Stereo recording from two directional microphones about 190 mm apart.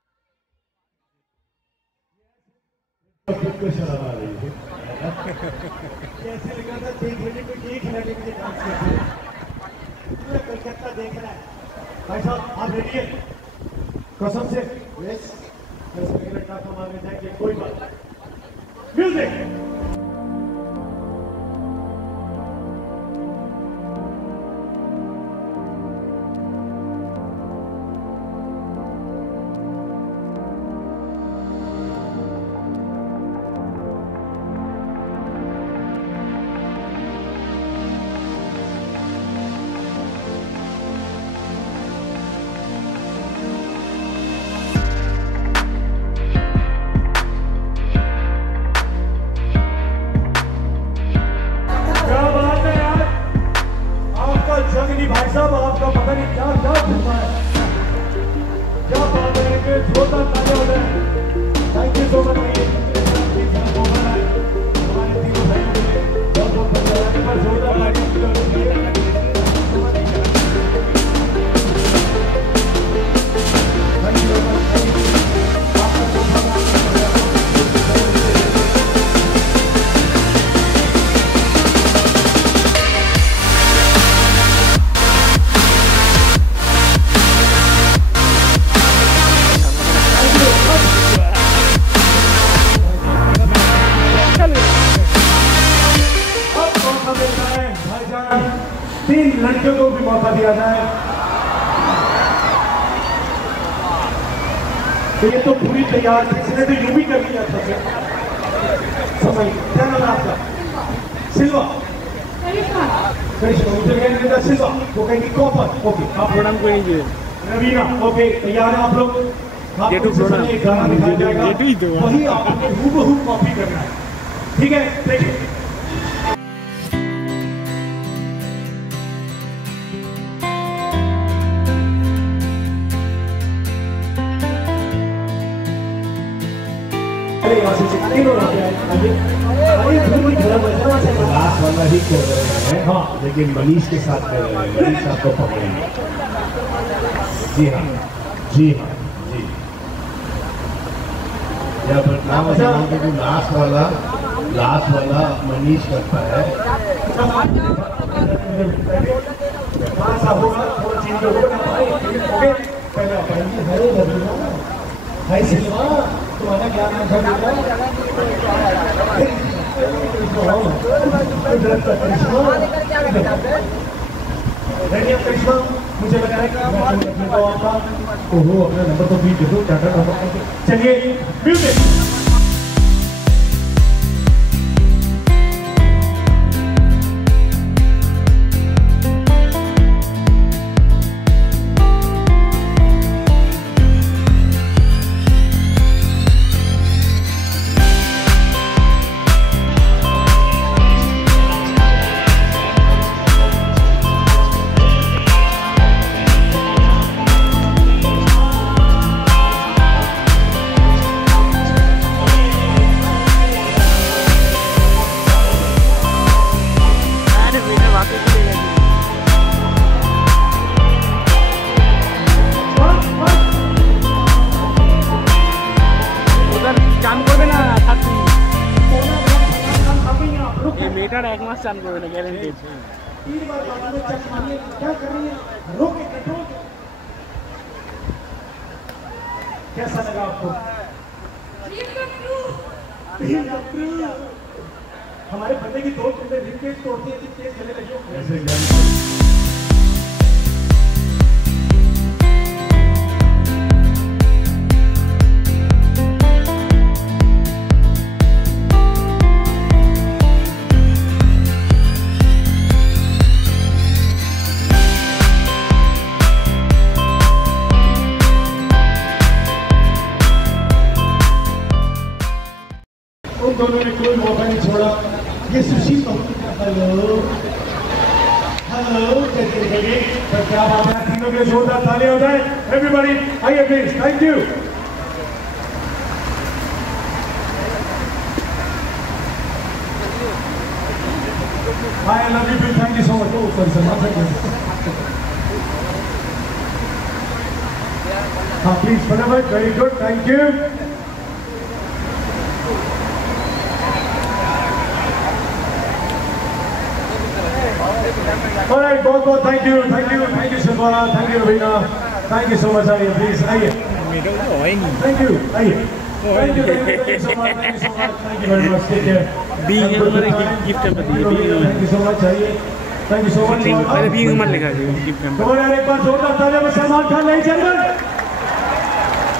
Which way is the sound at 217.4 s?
20° right (ahead or behind).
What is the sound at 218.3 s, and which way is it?
Music, centre (ahead or behind).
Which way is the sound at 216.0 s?
Centre (ahead or behind).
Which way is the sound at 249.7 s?
Centre (ahead or behind).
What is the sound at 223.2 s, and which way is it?
Music, centre (ahead or behind).